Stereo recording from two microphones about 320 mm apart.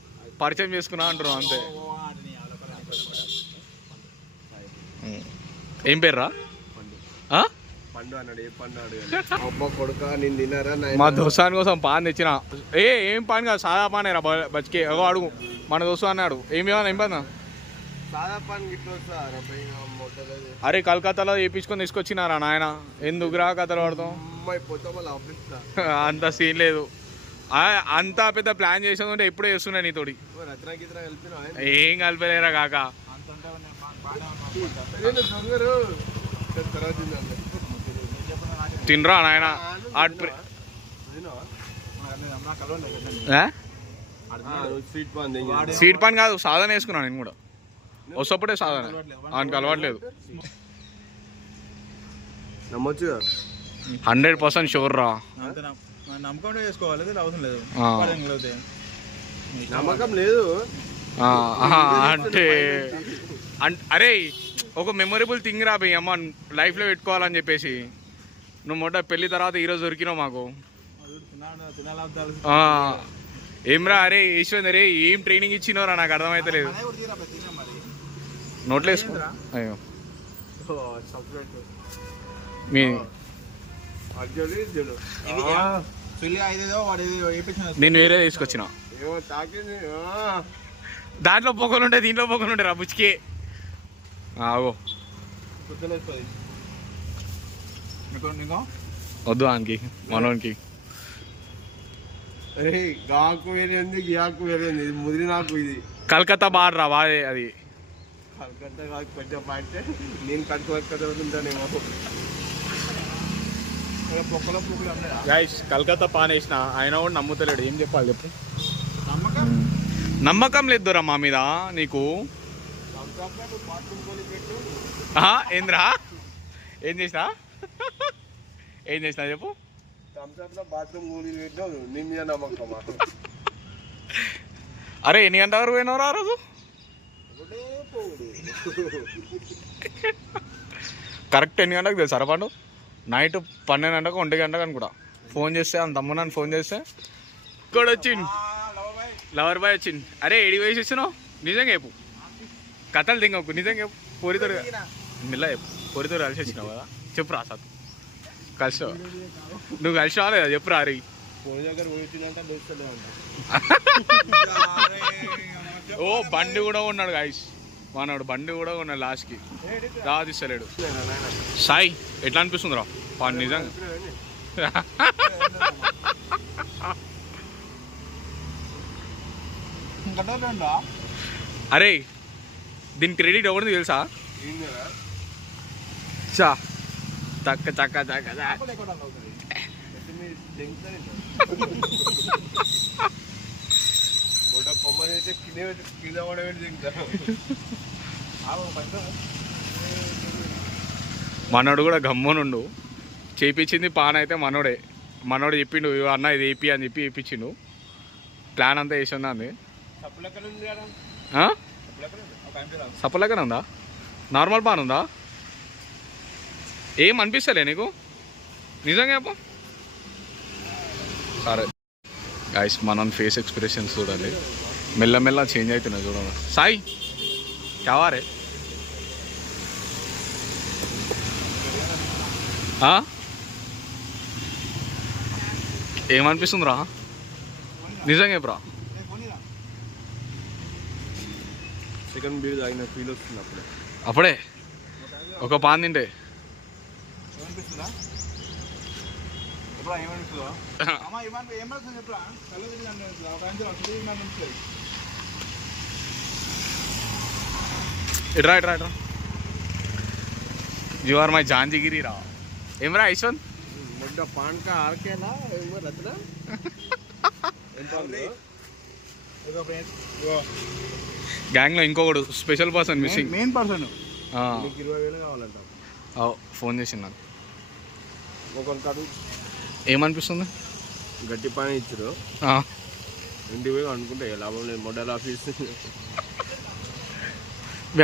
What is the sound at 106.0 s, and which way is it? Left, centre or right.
A man's voice, centre.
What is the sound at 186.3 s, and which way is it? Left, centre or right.
Speech, centre.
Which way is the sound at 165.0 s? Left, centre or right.
Centre.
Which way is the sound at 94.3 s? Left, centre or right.
Centre.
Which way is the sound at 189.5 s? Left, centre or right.
Centre.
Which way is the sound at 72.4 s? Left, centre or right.
Centre.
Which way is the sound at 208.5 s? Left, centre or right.
Centre.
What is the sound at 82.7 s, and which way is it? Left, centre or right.
A man's voice, centre.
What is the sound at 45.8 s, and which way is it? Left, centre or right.
Speech, centre.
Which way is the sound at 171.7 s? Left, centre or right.
Centre.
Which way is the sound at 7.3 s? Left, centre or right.
Centre.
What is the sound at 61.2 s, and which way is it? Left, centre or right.
Speech, centre.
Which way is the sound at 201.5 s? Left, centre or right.
Centre.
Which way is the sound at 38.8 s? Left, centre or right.
Centre.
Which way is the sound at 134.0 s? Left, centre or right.
Centre.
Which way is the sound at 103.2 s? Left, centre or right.
Right.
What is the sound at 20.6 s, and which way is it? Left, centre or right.
Speech, centre.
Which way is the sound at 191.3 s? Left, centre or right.
Centre.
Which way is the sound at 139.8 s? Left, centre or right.
Centre.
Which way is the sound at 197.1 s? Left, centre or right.
Centre.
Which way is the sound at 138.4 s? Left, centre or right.
Centre.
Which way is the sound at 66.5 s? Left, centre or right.
Centre.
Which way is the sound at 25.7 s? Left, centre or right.
Centre.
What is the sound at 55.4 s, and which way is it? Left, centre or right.
Speech, right.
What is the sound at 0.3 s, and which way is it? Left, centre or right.
A man's voice, centre.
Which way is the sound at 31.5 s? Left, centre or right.
Centre.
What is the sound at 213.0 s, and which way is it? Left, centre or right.
Speech, centre.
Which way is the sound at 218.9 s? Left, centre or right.
Centre.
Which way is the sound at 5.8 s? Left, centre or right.
Centre.